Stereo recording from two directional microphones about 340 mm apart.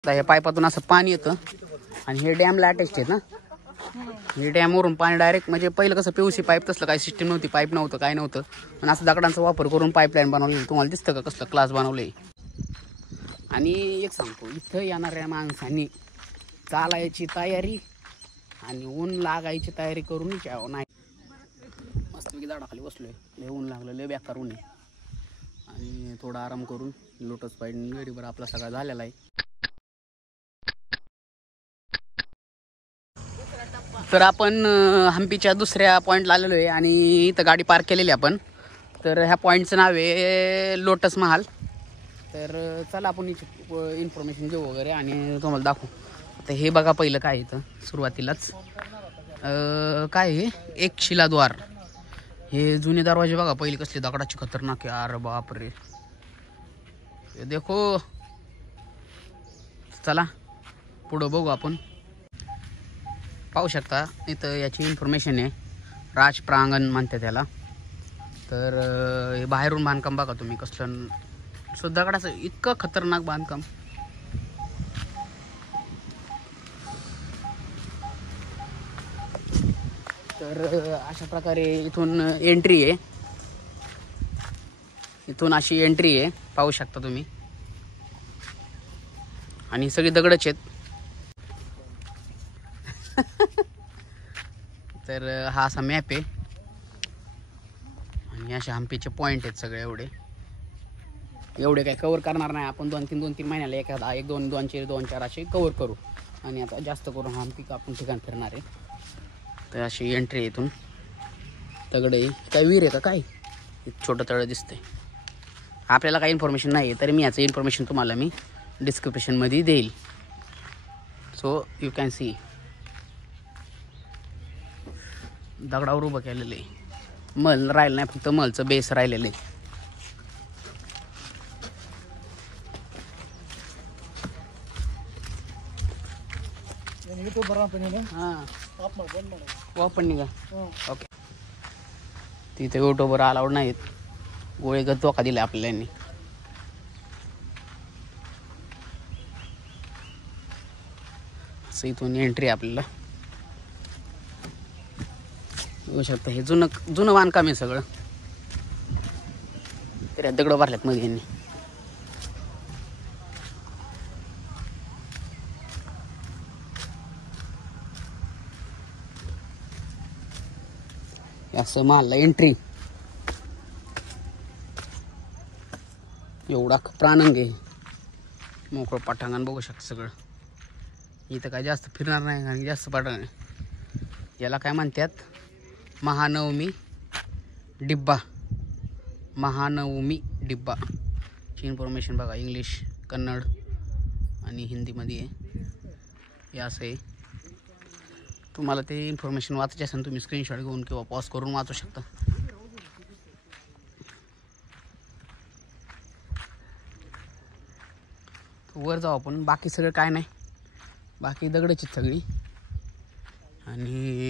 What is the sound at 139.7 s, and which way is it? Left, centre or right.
Speech, right.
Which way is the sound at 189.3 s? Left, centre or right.
Centre.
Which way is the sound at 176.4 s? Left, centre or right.
Centre.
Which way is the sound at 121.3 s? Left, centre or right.
Centre.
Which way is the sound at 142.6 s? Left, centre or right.
Centre.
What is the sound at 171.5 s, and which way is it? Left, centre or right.
Speech, centre.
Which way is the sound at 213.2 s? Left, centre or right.
Centre.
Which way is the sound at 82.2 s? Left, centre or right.
Centre.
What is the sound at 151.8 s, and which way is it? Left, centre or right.
Speech, centre.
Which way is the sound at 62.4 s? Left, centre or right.
Centre.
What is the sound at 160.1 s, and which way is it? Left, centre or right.
A man's voice, centre.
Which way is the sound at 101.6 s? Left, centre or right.
Right.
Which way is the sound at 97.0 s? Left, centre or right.
Left.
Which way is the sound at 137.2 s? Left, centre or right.
Right.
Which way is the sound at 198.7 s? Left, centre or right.
Centre.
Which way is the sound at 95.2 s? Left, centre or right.
Centre.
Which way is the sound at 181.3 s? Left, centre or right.
Centre.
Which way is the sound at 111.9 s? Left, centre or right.
Centre.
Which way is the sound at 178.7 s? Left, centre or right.
Centre.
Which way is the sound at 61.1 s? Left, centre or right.
Centre.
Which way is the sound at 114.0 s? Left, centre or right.
Centre.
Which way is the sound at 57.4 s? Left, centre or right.
Centre.